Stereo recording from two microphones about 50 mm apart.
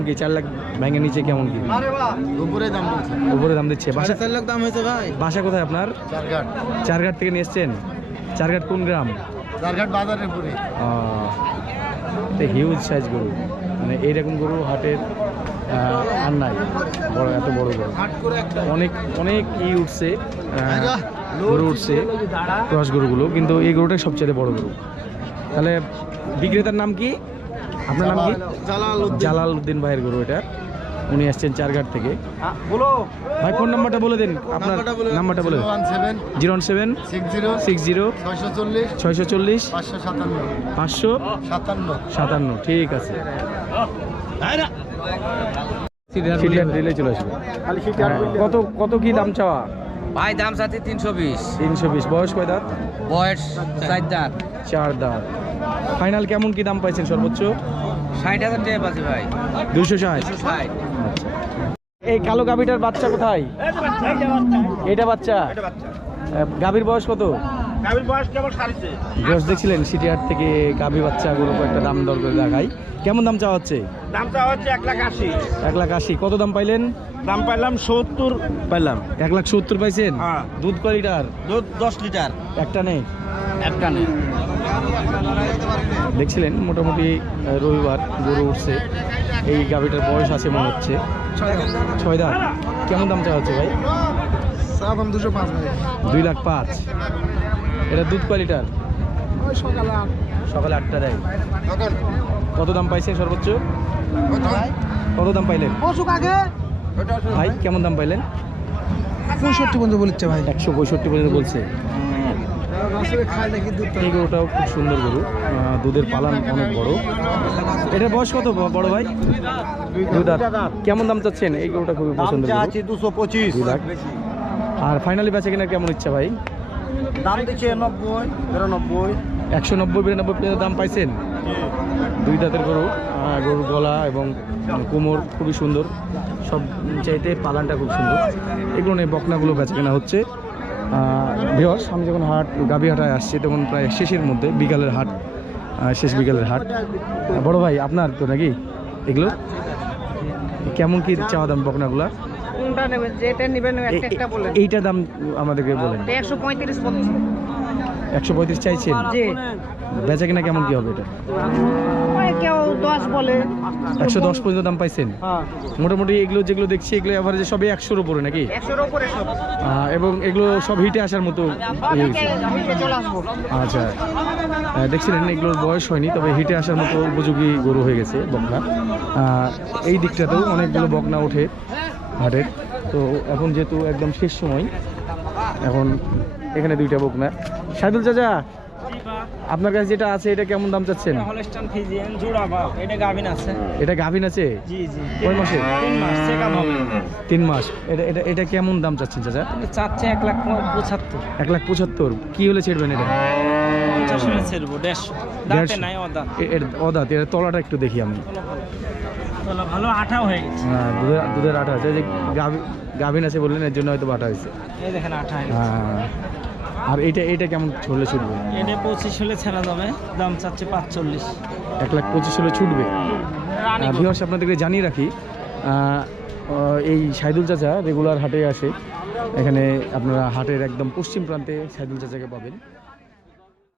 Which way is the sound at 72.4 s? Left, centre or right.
Left.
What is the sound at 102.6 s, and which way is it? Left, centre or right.
Speech, left.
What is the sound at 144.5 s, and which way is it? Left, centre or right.
Speech, left.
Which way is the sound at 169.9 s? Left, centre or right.
Left.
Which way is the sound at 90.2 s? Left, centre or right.
Left.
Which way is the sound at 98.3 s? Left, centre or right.
Left.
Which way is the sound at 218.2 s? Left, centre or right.
Centre.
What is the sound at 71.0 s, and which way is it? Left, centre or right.
Speech, left.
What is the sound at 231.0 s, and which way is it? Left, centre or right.
Speech, left.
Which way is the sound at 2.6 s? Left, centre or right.
Centre.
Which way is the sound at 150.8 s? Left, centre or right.
Left.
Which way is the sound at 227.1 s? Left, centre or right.
Left.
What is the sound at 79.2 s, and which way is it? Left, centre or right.
Speech, left.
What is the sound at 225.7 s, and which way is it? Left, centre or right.
Speech, left.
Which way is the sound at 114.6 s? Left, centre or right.
Left.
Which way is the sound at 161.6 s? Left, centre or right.
Centre.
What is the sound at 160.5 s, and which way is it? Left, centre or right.
Speech, left.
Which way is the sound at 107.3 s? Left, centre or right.
Left.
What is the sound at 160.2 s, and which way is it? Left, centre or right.
Speech, left.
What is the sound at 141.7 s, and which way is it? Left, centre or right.
Speech, right.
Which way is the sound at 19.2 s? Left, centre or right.
Left.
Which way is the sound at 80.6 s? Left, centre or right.
Left.